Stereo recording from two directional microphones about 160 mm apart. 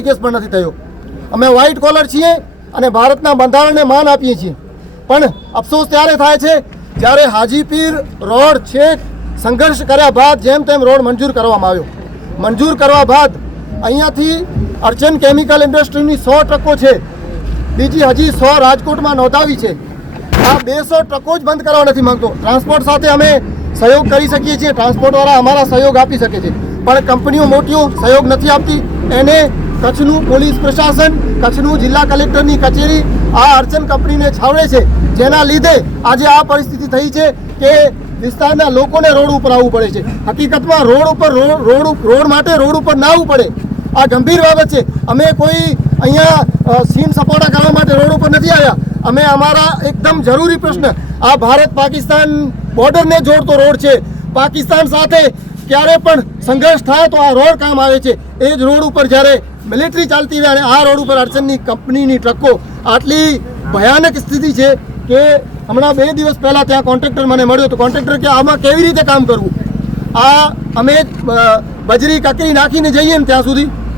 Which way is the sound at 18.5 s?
25° right (ahead or behind).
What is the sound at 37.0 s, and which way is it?
Speech, 20° right (ahead or behind).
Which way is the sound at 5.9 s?
25° right (ahead or behind).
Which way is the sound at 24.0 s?
20° right (ahead or behind).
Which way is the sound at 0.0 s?
25° right (ahead or behind).